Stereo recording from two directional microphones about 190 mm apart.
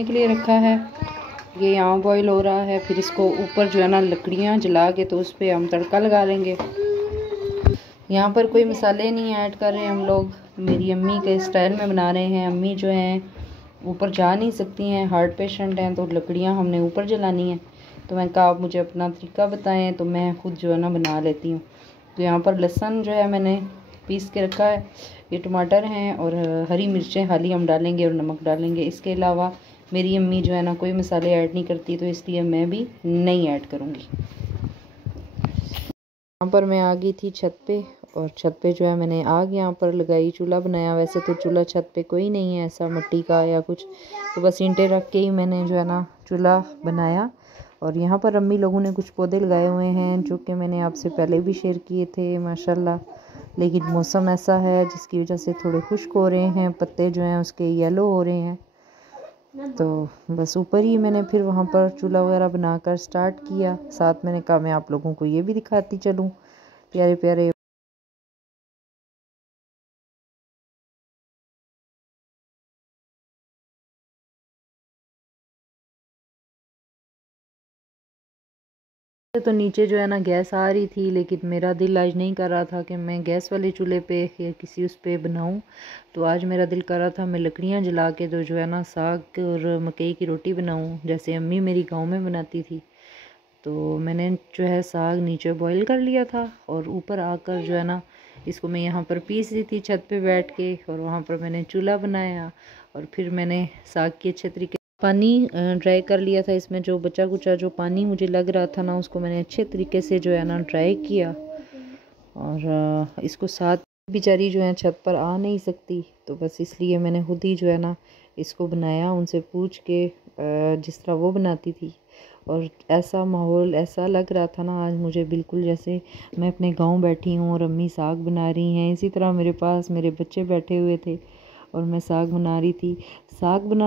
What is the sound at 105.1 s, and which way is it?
Speech, 45° right (ahead or behind).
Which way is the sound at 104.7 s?
60° right (ahead or behind).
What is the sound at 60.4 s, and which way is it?
Speech, 25° right (ahead or behind).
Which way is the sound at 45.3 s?
20° right (ahead or behind).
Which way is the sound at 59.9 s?
35° right (ahead or behind).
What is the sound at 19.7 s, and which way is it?
A woman's voice, 5° left (ahead or behind).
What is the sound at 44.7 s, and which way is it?
Speech, 35° right (ahead or behind).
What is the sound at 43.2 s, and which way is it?
Speech, 30° right (ahead or behind).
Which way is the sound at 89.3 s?
35° right (ahead or behind).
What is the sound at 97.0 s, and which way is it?
Speech, 25° right (ahead or behind).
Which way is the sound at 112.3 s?
35° right (ahead or behind).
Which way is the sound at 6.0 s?
10° left (ahead or behind).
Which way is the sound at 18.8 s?
20° right (ahead or behind).